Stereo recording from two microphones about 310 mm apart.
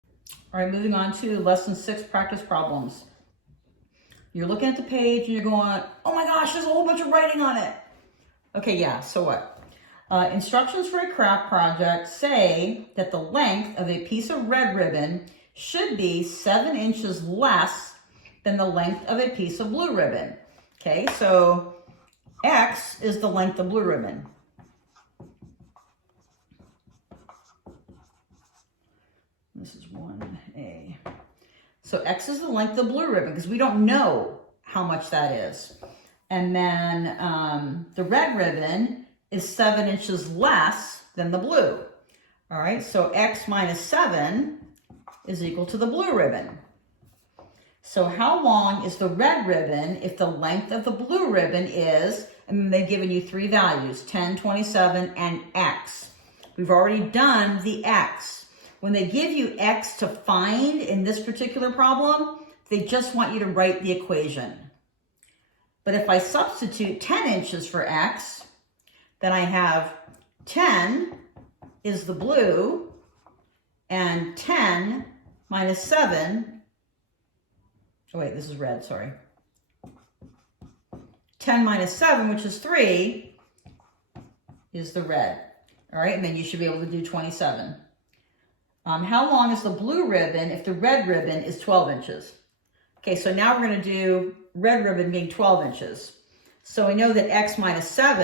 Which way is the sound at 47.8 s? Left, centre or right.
Right.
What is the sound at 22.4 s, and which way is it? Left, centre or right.
Speech, right.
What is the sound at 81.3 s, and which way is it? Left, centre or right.
Speech, right.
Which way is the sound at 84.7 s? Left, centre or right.
Right.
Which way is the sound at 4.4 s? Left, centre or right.
Right.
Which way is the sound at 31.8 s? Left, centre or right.
Right.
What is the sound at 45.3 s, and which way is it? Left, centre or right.
Speech, right.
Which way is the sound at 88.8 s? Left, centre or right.
Right.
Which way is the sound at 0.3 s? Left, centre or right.
Right.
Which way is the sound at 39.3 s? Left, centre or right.
Right.